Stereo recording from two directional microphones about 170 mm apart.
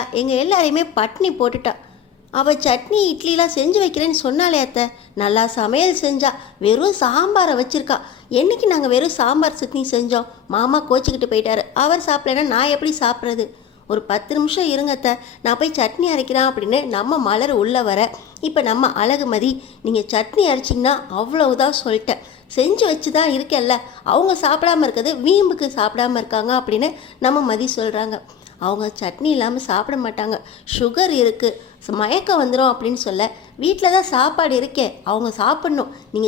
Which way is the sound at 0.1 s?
35° left (ahead or behind).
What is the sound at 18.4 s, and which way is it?
A woman's voice, 35° left (ahead or behind).